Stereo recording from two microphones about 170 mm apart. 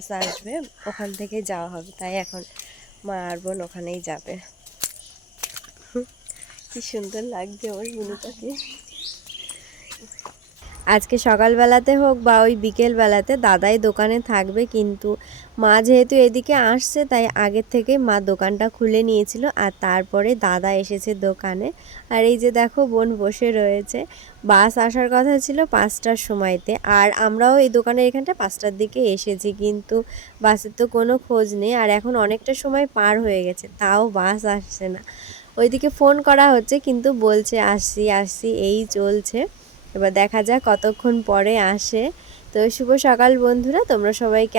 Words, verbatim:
আসবে, ওখান থেকে যাওয়া হবে, তাই এখন মা আর বোন ওখানেই যাবে। কি সুন্দর লাগছে আমার বুনুটাকে। আজকে সকালবেলাতে হোক বা ওই বিকেলবেলাতে দাদাই দোকানে থাকবে, কিন্তু মা যেহেতু এদিকে আসছে তাই আগের থেকে মা দোকানটা খুলে নিয়েছিল, আর তারপরে দাদা এসেছে দোকানে। আর এই যে দেখো বোন বসে রয়েছে। বাস আসার কথা ছিল পাঁচটার সময়তে, আর আমরাও এই দোকানের এখানটা পাঁচটার দিকে এসেছি, কিন্তু বাসের তো কোনো খোঁজ নেই। আর এখন অনেকটা সময় পার হয়ে গেছে, তাও বাস আসছে না। ওইদিকে ফোন করা হচ্ছে, কিন্তু বলছে আসছি আসছি এই চলছে। এবার দেখা যাক কতক্ষণ পরে আসে। তো শুভ সকাল বন্ধুরা, তোমরা সবাই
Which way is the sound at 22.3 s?
50° right (ahead or behind).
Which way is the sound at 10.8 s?
45° right (ahead or behind).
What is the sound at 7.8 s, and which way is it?
Speech, 15° right (ahead or behind).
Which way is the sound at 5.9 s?
Centre (ahead or behind).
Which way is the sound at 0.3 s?
Centre (ahead or behind).